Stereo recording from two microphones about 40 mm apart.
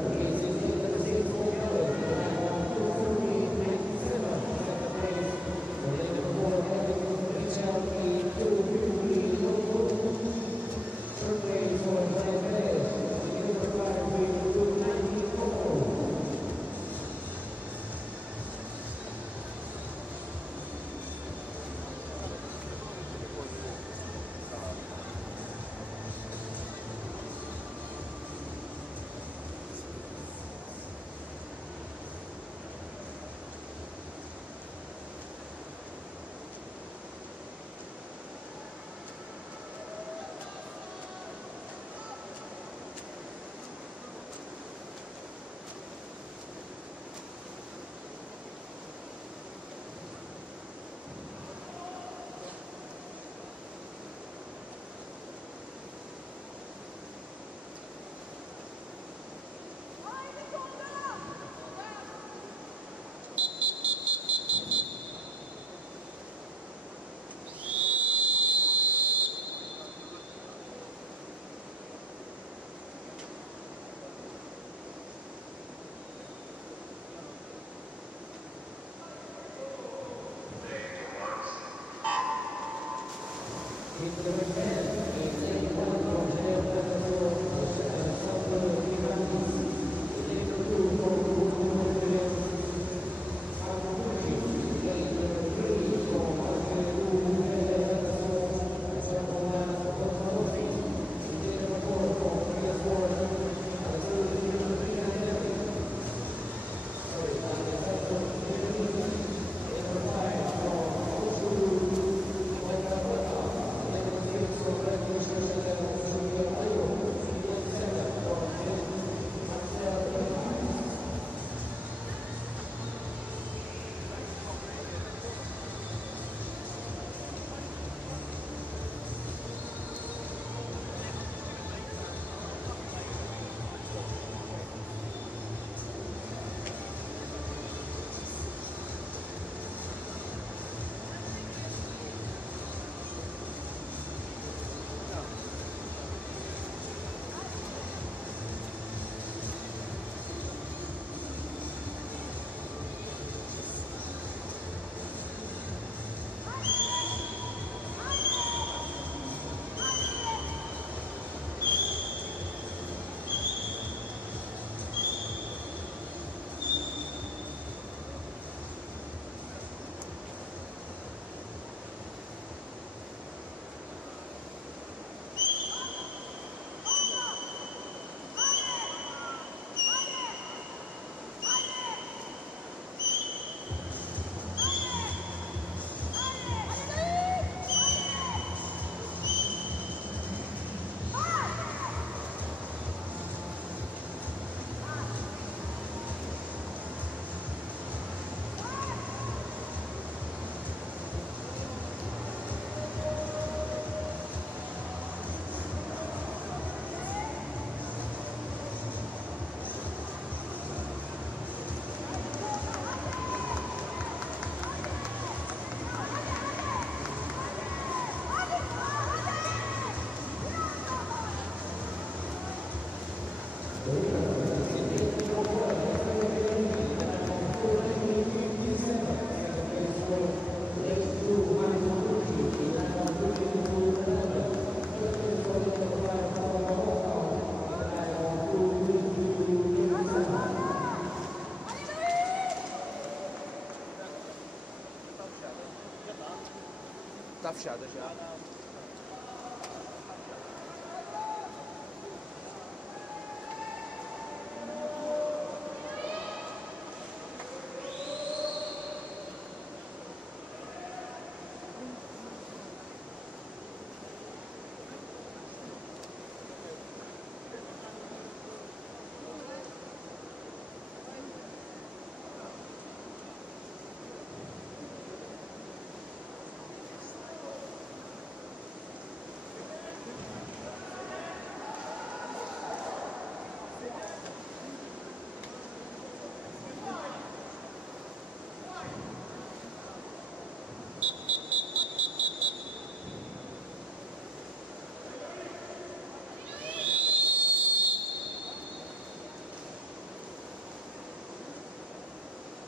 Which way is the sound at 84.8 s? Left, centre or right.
Right.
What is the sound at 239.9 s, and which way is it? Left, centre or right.
Vehicle, right.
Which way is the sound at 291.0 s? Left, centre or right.
Right.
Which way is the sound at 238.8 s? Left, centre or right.
Right.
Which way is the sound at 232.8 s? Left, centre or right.
Right.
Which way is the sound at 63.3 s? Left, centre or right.
Right.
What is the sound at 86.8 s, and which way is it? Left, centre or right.
Vehicle, right.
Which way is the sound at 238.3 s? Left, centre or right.
Centre.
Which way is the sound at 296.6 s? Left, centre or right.
Right.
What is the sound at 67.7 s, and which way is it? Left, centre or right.
Whistle, right.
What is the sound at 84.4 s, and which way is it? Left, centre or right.
Vehicle, right.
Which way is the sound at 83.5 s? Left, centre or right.
Right.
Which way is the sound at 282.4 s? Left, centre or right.
Right.